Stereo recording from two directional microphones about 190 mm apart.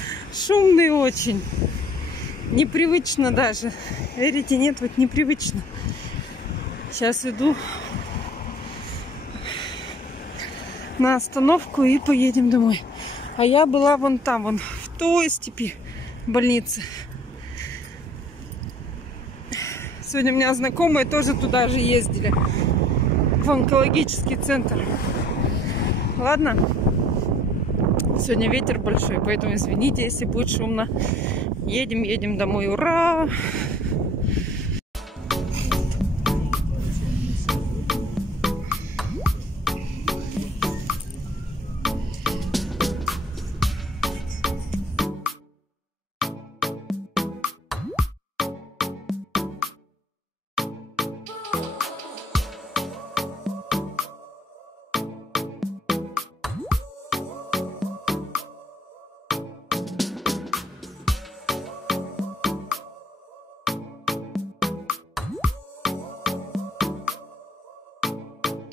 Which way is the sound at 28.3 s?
5° left (ahead or behind).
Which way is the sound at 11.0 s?
15° left (ahead or behind).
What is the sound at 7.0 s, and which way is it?
Speech, 20° left (ahead or behind).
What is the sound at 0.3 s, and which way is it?
A child's voice, 20° left (ahead or behind).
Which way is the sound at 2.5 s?
20° left (ahead or behind).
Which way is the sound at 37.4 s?
Centre (ahead or behind).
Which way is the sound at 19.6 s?
15° left (ahead or behind).